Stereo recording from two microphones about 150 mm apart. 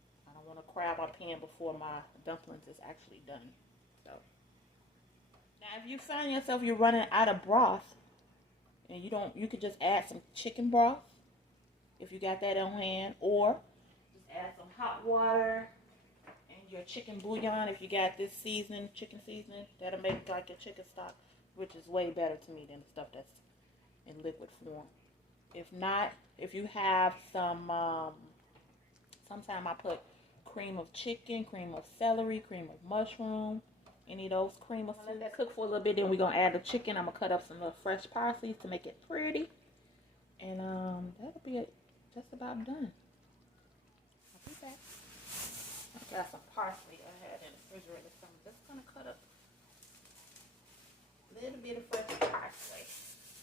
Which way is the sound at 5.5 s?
40° left (ahead or behind).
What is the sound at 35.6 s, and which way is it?
A woman's voice, 45° left (ahead or behind).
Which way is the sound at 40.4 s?
40° left (ahead or behind).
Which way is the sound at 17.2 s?
40° left (ahead or behind).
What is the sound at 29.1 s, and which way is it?
A woman's voice, 40° left (ahead or behind).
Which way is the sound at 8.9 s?
35° left (ahead or behind).